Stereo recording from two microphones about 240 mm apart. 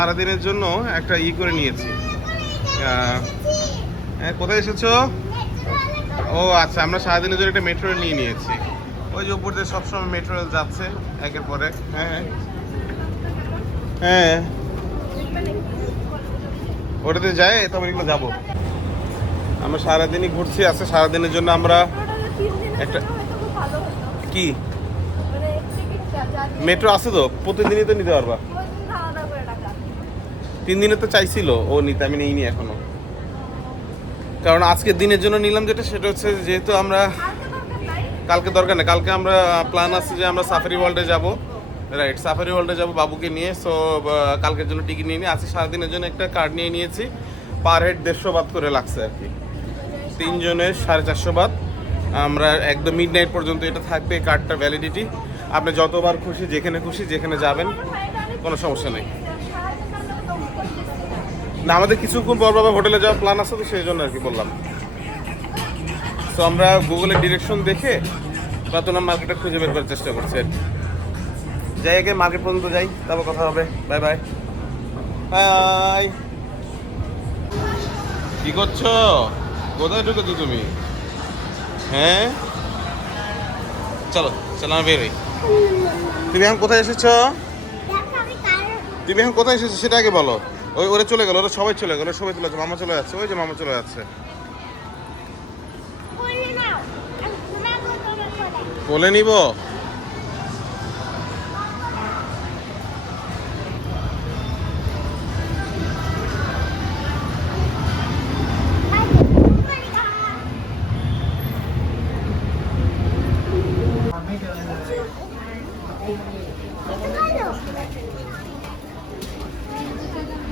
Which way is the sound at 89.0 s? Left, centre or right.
Centre.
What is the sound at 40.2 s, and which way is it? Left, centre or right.
Speech, centre.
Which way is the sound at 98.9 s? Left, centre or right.
Centre.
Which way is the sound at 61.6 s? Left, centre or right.
Centre.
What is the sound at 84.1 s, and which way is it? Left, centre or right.
Speech, centre.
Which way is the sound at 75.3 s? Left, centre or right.
Centre.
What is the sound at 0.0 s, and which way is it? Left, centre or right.
A child's voice, centre.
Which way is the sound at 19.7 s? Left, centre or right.
Centre.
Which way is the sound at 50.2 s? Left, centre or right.
Centre.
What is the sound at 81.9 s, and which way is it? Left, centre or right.
Speech, centre.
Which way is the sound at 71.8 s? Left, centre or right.
Centre.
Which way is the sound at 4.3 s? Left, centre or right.
Centre.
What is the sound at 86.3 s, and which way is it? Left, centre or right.
Speech, centre.